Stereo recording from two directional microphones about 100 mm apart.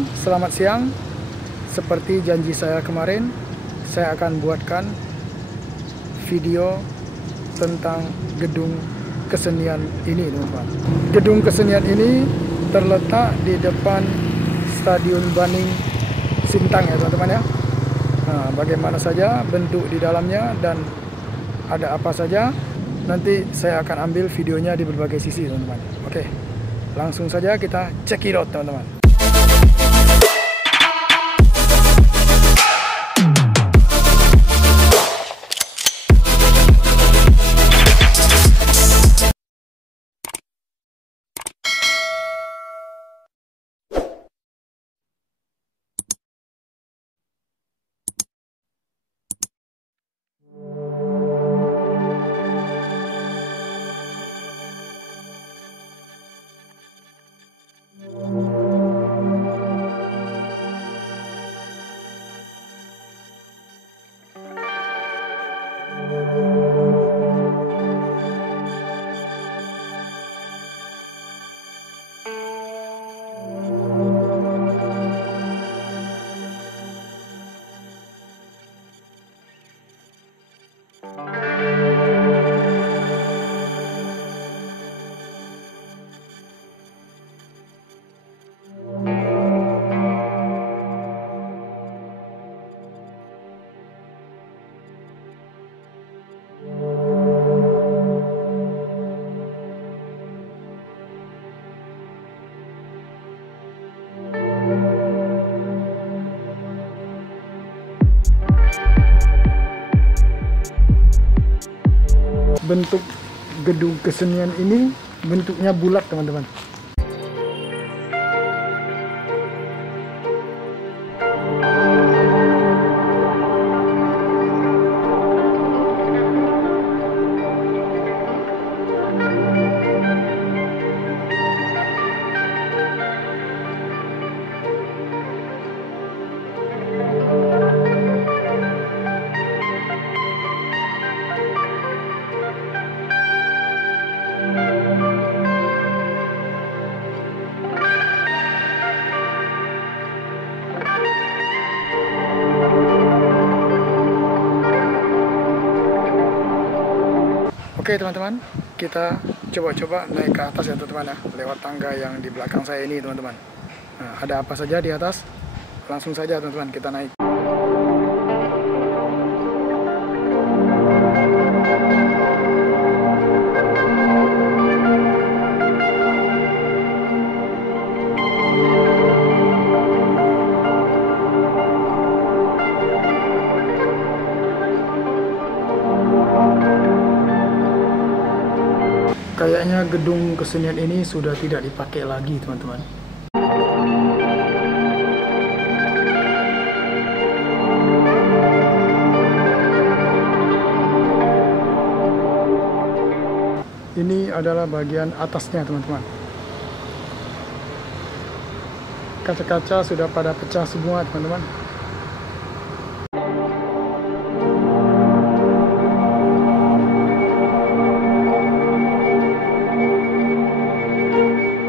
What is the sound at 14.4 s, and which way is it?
Vehicle, 20° left (ahead or behind).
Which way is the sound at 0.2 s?
15° right (ahead or behind).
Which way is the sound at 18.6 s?
15° right (ahead or behind).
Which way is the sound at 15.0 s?
30° left (ahead or behind).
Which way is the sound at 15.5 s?
50° left (ahead or behind).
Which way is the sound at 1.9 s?
15° right (ahead or behind).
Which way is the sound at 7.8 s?
15° right (ahead or behind).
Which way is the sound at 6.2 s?
20° right (ahead or behind).